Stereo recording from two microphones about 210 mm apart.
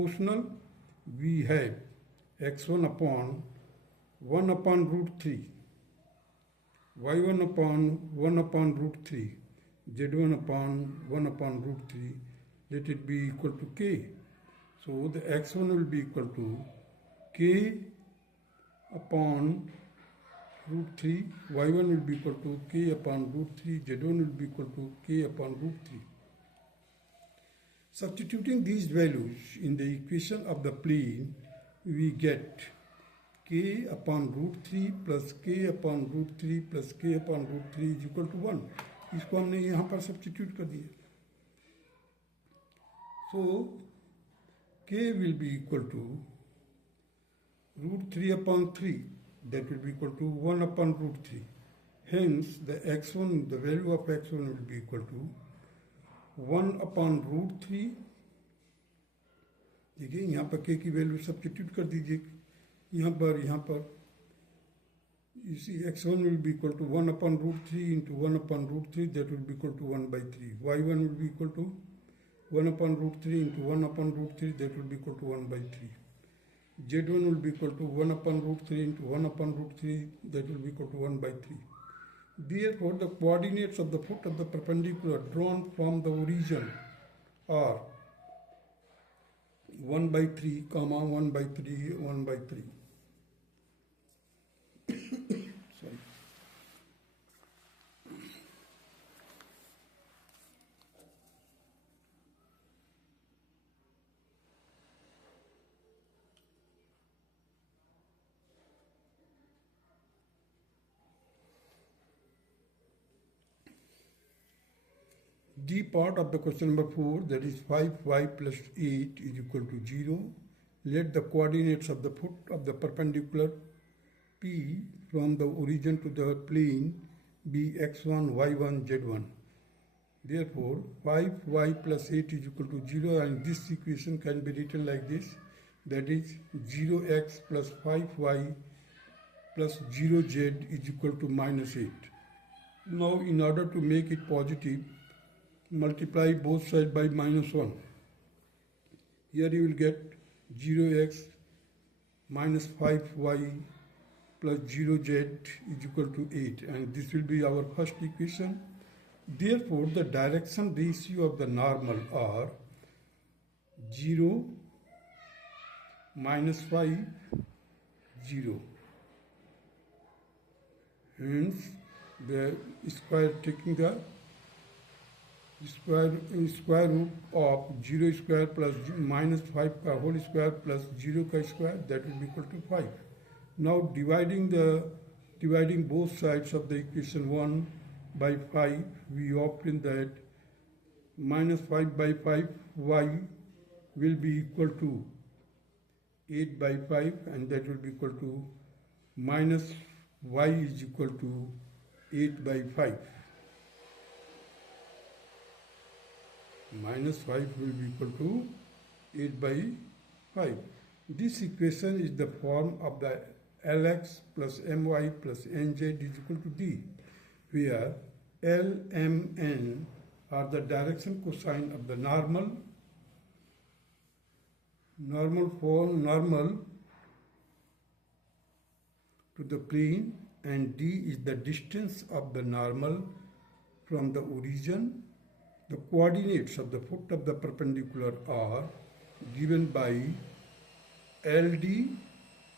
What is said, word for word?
proportional, we have x one upon one upon root three, y one upon one upon root three, z one upon one upon root three, let it be equal to k. So the x one will be equal to k upon root three, y one will be equal to k upon root three, z one will be equal to k upon root three. Substituting these values in the equation of the plane, we get k upon root three plus k upon root three plus k upon root three is equal to one. इसको हमने यहाँ पर substitute कर दिया. So k will be equal to root three upon three, that will be equal to one upon root three. Hence the x one, the value of x one will be equal to one upon root three. देखिए यहाँ पर k की value substitute कर दीजिए यहाँ पर यहाँ पर इसी x one will be equal to one upon root three into one upon root three, that will be equal to one by three. y one will be equal to one upon root three into one upon root three, that will be equal to one by three. z one will be equal to one upon root three into one upon root three, that will be equal to one by three. Therefore, the coordinates of the foot of the perpendicular drawn from the origin are one by three, comma one by three, one by three. Sorry. D part of the question number four, that is five y plus eight is equal to zero. Let the coordinates of the foot of the perpendicular P from the origin to the plane be x one, y one, z one. Therefore, five y plus eight is equal to zero, and this equation can be written like this, that is zero x plus five y plus zero z is equal to minus eight. Now, in order to make it positive, multiply both sides by minus one. Here you will get zero x minus five y plus zero z is equal to eight, and this will be our first equation. Therefore, the direction ratio of the normal are zero, minus five, zero. Hence, the square taking the square square root of zero square plus minus five ka whole square plus zero ka square, that will be equal to five. Now dividing the dividing both sides of the equation one by five, we obtain that minus five by five y will be equal to eight by five, and that will be equal to minus y is equal to eight by five. Minus five will be equal to eight by five. This equation is the form of the Lx plus My plus Nz is equal to D, where L, M, N are the direction cosine of the normal, normal form, normal to the plane, and D is the distance of the normal from the origin. The coordinates of the foot of the perpendicular are given by L D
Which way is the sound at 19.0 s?
55° right (ahead or behind).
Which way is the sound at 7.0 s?
55° right (ahead or behind).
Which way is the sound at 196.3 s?
55° right (ahead or behind).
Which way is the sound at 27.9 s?
55° right (ahead or behind).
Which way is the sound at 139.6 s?
55° right (ahead or behind).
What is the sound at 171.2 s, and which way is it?
A man's voice, 55° right (ahead or behind).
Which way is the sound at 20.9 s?
55° right (ahead or behind).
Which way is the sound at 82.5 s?
60° right (ahead or behind).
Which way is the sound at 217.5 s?
55° right (ahead or behind).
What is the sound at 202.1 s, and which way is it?
A man's voice, 55° right (ahead or behind).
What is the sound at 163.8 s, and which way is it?
A man's voice, 55° right (ahead or behind).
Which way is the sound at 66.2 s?
55° right (ahead or behind).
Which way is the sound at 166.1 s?
55° right (ahead or behind).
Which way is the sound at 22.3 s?
55° right (ahead or behind).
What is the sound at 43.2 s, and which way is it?
Speech, 55° right (ahead or behind).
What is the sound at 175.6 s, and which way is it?
A man's voice, 55° right (ahead or behind).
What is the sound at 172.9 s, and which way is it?
A man's voice, 55° right (ahead or behind).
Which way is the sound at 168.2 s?
55° right (ahead or behind).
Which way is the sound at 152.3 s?
55° right (ahead or behind).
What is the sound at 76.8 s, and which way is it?
Speech, 60° right (ahead or behind).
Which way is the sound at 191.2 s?
55° right (ahead or behind).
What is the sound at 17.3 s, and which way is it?
A man's voice, 55° right (ahead or behind).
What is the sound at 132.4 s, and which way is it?
A man's voice, 55° right (ahead or behind).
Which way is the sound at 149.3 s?
55° right (ahead or behind).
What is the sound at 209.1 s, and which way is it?
A man's voice, 55° right (ahead or behind).